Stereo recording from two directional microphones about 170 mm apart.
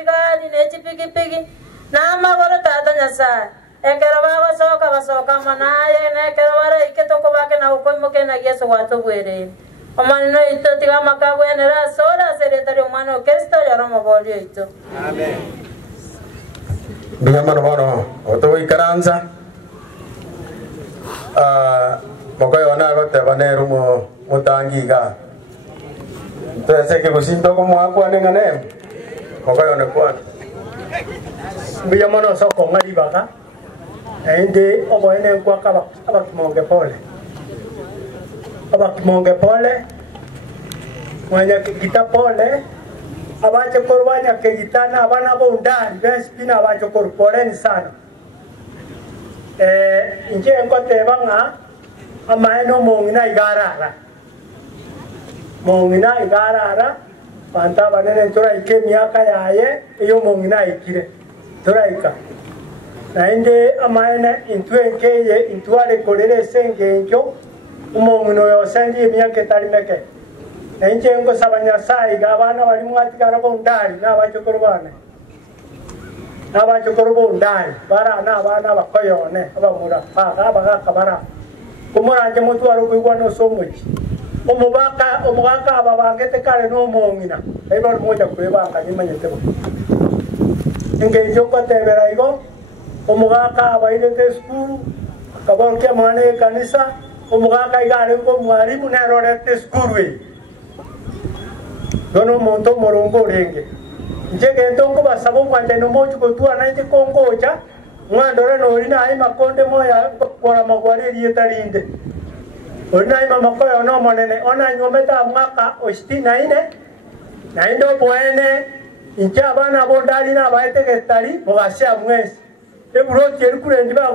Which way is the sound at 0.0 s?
20° right (ahead or behind).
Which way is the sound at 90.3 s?
20° right (ahead or behind).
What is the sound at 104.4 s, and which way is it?
A man's voice, 25° right (ahead or behind).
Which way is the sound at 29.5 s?
30° right (ahead or behind).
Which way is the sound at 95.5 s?
25° right (ahead or behind).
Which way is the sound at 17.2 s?
20° right (ahead or behind).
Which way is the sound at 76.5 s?
30° right (ahead or behind).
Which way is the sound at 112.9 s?
25° right (ahead or behind).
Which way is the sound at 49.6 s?
30° right (ahead or behind).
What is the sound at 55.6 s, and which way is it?
A man's voice, 30° right (ahead or behind).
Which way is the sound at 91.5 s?
25° right (ahead or behind).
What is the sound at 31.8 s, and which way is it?
Speech, 25° right (ahead or behind).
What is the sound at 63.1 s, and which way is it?
A man's voice, 25° right (ahead or behind).